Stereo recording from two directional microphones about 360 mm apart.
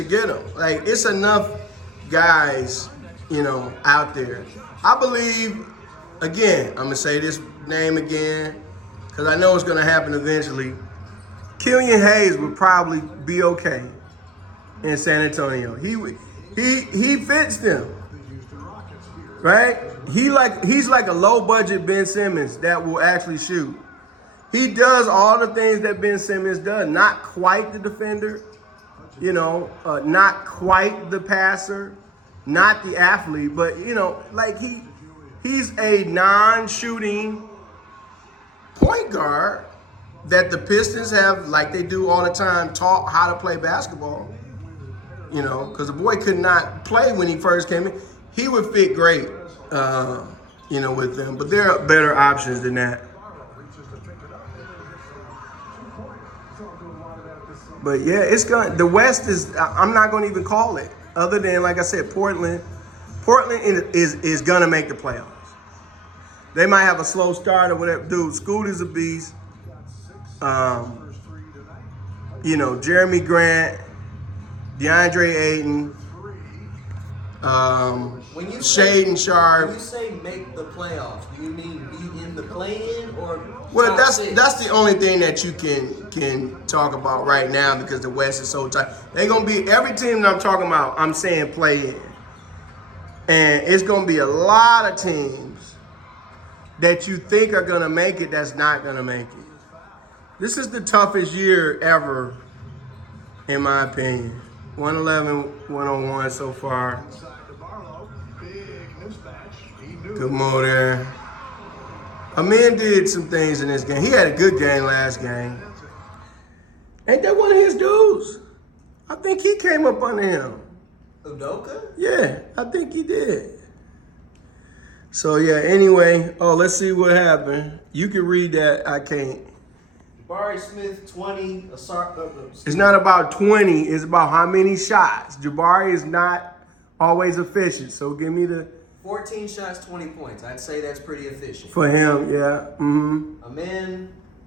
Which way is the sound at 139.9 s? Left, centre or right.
Centre.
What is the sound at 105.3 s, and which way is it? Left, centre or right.
Speech, centre.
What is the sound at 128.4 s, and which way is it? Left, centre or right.
Speech, centre.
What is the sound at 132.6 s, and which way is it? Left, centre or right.
A man's voice, centre.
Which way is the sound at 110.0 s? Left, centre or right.
Centre.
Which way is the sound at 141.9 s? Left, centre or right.
Centre.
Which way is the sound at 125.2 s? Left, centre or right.
Centre.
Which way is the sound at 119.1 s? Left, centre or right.
Centre.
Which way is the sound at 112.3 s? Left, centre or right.
Centre.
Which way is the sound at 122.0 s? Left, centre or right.
Centre.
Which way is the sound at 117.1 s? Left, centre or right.
Centre.